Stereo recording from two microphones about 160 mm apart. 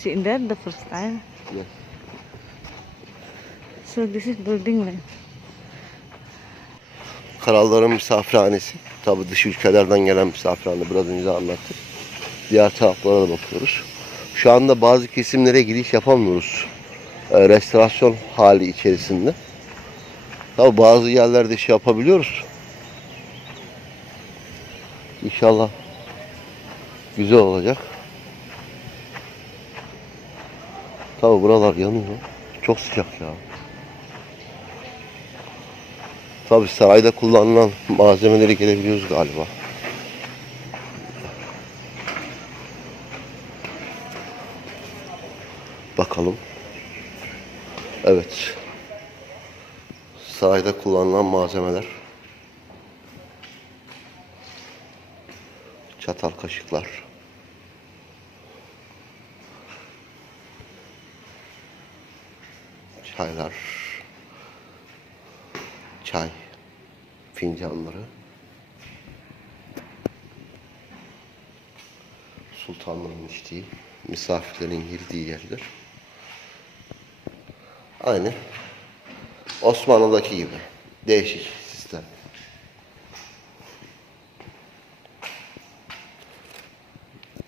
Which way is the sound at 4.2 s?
15° left (ahead or behind).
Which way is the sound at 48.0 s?
5° right (ahead or behind).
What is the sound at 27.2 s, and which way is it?
Speech, 25° left (ahead or behind).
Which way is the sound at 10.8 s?
5° right (ahead or behind).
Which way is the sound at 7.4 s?
Centre (ahead or behind).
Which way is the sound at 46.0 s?
10° left (ahead or behind).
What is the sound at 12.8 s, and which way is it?
Speech, 10° left (ahead or behind).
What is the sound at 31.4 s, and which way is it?
Speech, 25° left (ahead or behind).